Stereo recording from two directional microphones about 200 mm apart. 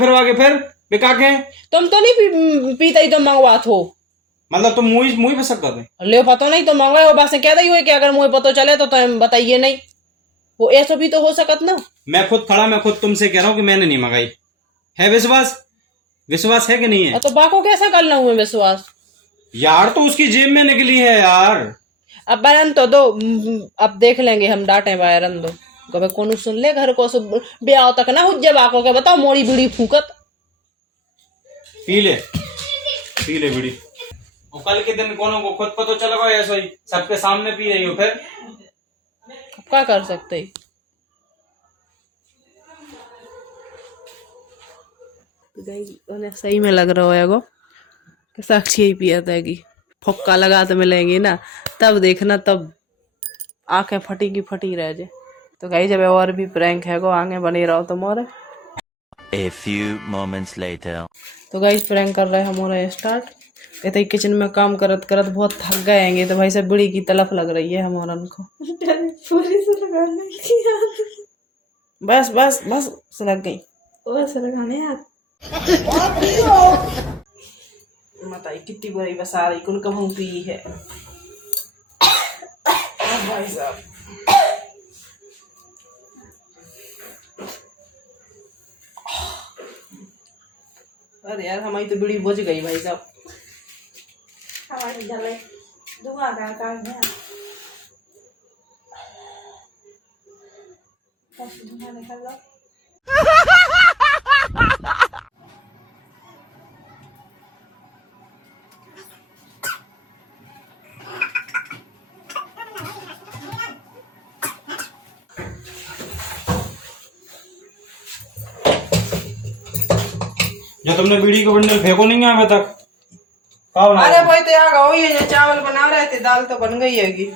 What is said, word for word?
फिर आगे फिर बेका के तुम तो नहीं पी, पीता ही तो मंगवा थो मतलब तुम मुझे मुझे पे शक कर रहे ले पता नहीं तो मंगवाए वो बात से क्या हुई कि अगर मुझे पता चले तो तुम बताइए नहीं वो ऐसा भी तो हो सकत ना। मैं खुद खड़ा मैं खुद तुमसे कह रहा हूँ कि मैंने नहीं मंगाई है विश्वास विश्वास है कि नहीं है? तो बाको कैसा कर लूं मैं विश्वास यार तो उसकी जेब में निकली है यार। अब बयान तो दो अब देख लेंगे हम डांटे बयान दो कभी कौन सुन ले घर को ब्याह तक ना हो जब आको के बताओ मोड़ी बीड़ी फूकत पी ले पी ले बीड़ी और कल के दिन कोनो को खुद पता चलेगा ऐसा ही सबके सामने पी रही हो फिर क्या कर सकते ही। उन्हें सही में लग रहा है गो साक्षी ही पिया था कि फुक्का लगाते मिलेंगे ना तब देखना तब आंखें फटी की फटी रह जाए। तो गाइस जब और भी प्रैंक है गो आगे बने रहो तुम्हारे। A few moments later. तो गाइस प्रैंक कर रहे हैं हमारा स्टार्ट इतने किचन में काम करत करत बहुत थक गएंगे तो भाई सब बीड़ी की तलफ लग रही है हमारा उनको पूरी से लगाने की बस बस बस से लग गई बस लगाने यार मत आई कितनी बड़ी बस आ रही कौन कब पी है भाई साहब अरे यार हमारी तो बीड़ी बुझ गई भाई साहब हमारी जले धुआं का काम है बस धुआं निकल लो जो तुमने बीड़ी का बंडल फेंको नहीं है अभी तक। अरे भाई तो यहाँ गाओ ये चावल बना रहे थे दाल तो बन गई है।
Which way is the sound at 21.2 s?
15° right (ahead or behind).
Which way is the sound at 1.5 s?
25° right (ahead or behind).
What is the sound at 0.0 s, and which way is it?
Speech, 5° right (ahead or behind).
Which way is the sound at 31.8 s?
10° right (ahead or behind).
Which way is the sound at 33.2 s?
45° left (ahead or behind).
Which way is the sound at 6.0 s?
25° right (ahead or behind).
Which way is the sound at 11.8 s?
15° right (ahead or behind).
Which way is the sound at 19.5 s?
15° right (ahead or behind).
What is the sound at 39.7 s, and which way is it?
Speech, 25° right (ahead or behind).